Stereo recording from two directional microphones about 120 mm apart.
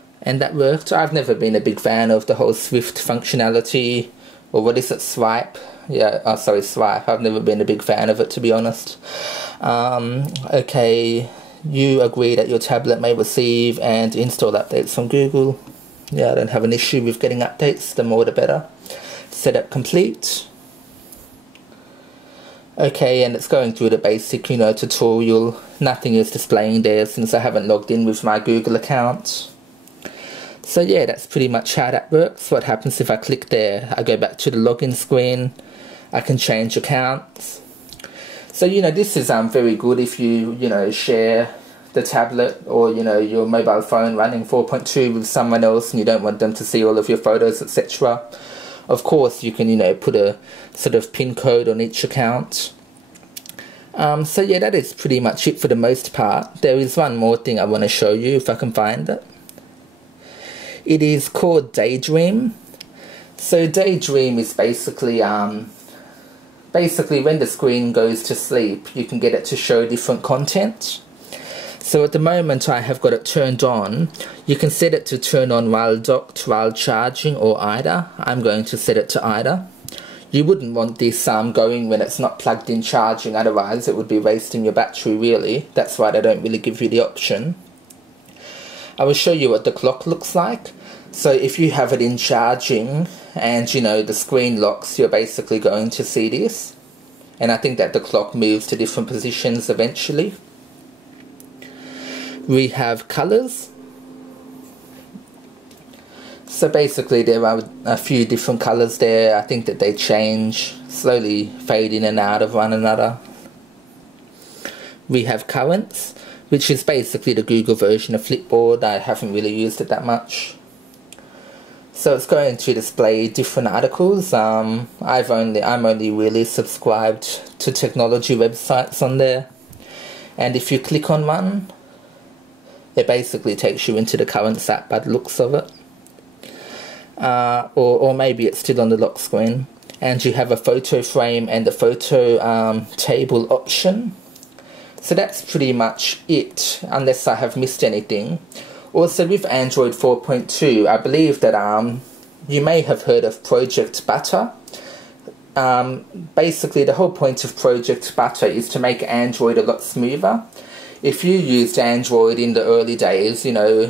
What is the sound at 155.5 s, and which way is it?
Speech, 40° right (ahead or behind).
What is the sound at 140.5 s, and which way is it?
Speech, 50° right (ahead or behind).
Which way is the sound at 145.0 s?
45° right (ahead or behind).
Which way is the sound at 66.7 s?
35° right (ahead or behind).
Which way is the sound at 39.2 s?
30° right (ahead or behind).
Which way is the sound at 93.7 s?
40° right (ahead or behind).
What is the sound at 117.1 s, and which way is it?
Speech, 50° right (ahead or behind).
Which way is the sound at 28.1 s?
25° right (ahead or behind).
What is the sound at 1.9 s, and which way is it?
Speech, 45° right (ahead or behind).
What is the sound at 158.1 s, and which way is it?
Speech, 15° right (ahead or behind).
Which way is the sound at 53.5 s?
50° right (ahead or behind).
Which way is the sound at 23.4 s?
50° right (ahead or behind).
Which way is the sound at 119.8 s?
30° right (ahead or behind).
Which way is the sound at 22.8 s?
50° right (ahead or behind).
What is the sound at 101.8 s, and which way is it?
Speech, 50° right (ahead or behind).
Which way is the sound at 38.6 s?
45° right (ahead or behind).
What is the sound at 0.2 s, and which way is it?
Speech, 45° right (ahead or behind).